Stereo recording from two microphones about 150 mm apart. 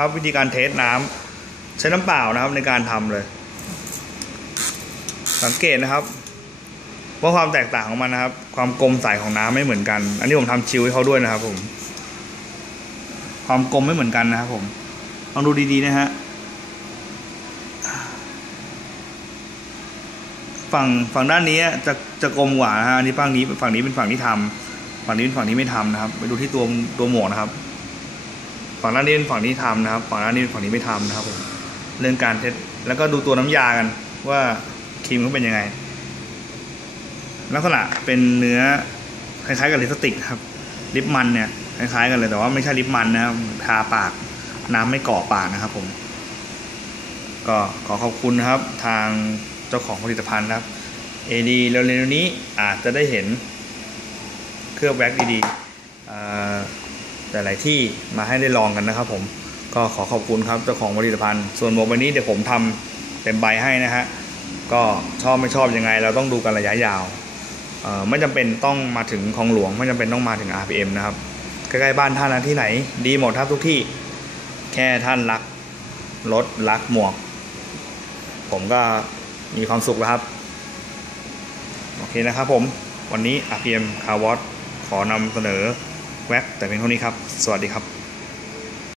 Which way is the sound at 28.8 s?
5° left (ahead or behind).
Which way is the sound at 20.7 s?
Centre (ahead or behind).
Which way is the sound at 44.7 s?
Centre (ahead or behind).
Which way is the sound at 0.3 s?
Centre (ahead or behind).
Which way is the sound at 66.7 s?
5° right (ahead or behind).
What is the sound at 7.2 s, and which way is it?
Speech, centre (ahead or behind).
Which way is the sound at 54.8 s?
10° right (ahead or behind).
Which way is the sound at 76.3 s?
20° right (ahead or behind).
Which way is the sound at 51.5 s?
5° right (ahead or behind).